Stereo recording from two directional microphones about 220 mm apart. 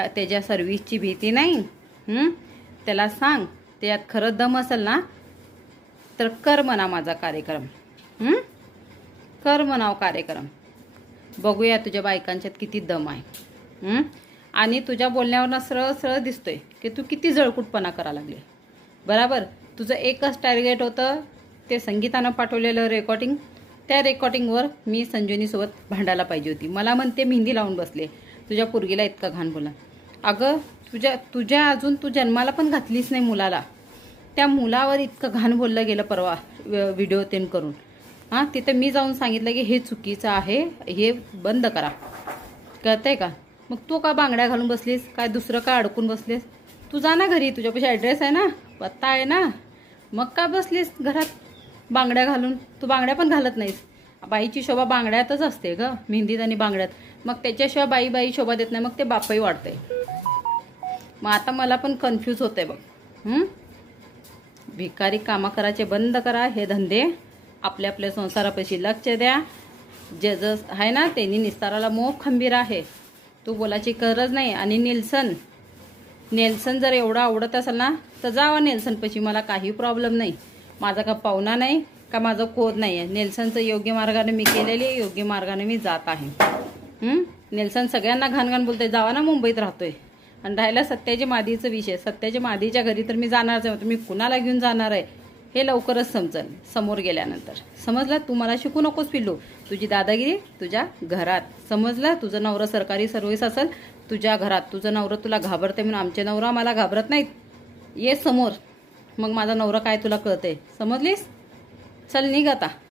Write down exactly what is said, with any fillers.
त्याच्या सर्व्हिसची भीती नाही. त्याला सांग, त्यात खरंच दम असेल ना तर कर म्हणा माझा कार्यक्रम. कर म्हणाव कार्यक्रम. बघूया तुझ्या बायकांच्यात किती दम आहे. आणि तुझ्या बोलण्यावरनं सरळ सरळ दिसतोय की तू किती जळकुटपणा करा लागले. बराबर. तुझं एकच टार्गेट होतं ते संगीतानं पाठवलेलं रेकॉर्डिंग. त्या रेकॉर्डिंगवर मी संजीवनीसोबत भांडायला पाहिजे होती. मला म्हणते मेहंदी लावून बसले तुझ्या पोरगीला इतका घाण बोला. अगं तुझ्या तुझ्या अजून तू जन्माला पण घातलीच नाही मुलाला. त्या मुलावर इतकं घाण बोललं गेलं परवा व्हिडिओ तेन करून. हां तिथं मी जाऊन सांगितलं की हे चुकीचं आहे, हे बंद करा. कळतंय का? मग तू का बांगड्या घालून बसलीस? काय दुसरं का अडकून बसलीस? तू जा ना घरी. तुझ्यापाशी ॲड्रेस आहे ना, पत्ता आहे ना. मग का बसलीस घरात बांगड्या घालून? तू बांगड्या पण घालत नाहीस. बाईची शोभा बांगड्यातच असते ग, मेहंदीत आणि बांगड्यात. मग त्याच्याशिवाय बाई बाई शोभा देत नाही. मग ते बापही वाढतंय. मग आता मला पण कन्फ्यूज होतंय बघ. हं भिकारी कामं करायचे बंद करा. हे धंदे आपल्या आपल्या संसारापाशी लक्ष द्या. जे जस आहे ना त्यांनी निस्ताराला मोह खंबीर आहे. तू बोलायची गरज नाही. आणि नेल्सन नेल्सन जर एवढं आवडत असेल ना तर जावा नेल्सनपाशी. मला काही प्रॉब्लेम नाही. माझा का पाहुणा नाही का माझं कोद नाही आहे. नेल्सनचं योग्य मार्गाने मी केलेली, योग्य मार्गाने मी जात आहे. नेल्सन सगळ्यांना घाण घाण बोलतोय. जावा ना, मुंबईत राहतोय. आणि राहिला सत्याच्या मादीचा विषय. सत्याच्या मादीच्या घरी तर मी जाणारच आहे. मी कुणाला घेऊन जाणार आहे हे लवकरच समजेल समोर गेल्यानंतर. समजलं? तू मला शिकू नकोस पिल्लू. तुझी दादागिरी तुझ्या घरात. समजलं? तुझं नवरा सरकारी सर्व्हिस असेल तुझ्या घरात. तुझं नवरा तुला घाबरते म्हणून आमचे नवरा मला घाबरत नाहीत. ये समोर. मग माझा नवरा काय तुला कळतंय. समजलीस? चल निघ आता.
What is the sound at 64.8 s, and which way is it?
A woman's voice, 15° left (ahead or behind).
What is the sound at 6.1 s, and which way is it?
A woman's voice, 15° left (ahead or behind).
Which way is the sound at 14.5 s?
15° left (ahead or behind).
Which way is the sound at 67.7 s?
10° left (ahead or behind).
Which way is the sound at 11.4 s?
15° left (ahead or behind).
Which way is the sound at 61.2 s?
15° left (ahead or behind).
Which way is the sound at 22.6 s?
10° left (ahead or behind).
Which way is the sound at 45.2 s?
15° left (ahead or behind).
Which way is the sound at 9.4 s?
15° left (ahead or behind).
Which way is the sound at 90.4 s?
15° left (ahead or behind).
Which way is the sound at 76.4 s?
15° left (ahead or behind).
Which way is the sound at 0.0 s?
15° left (ahead or behind).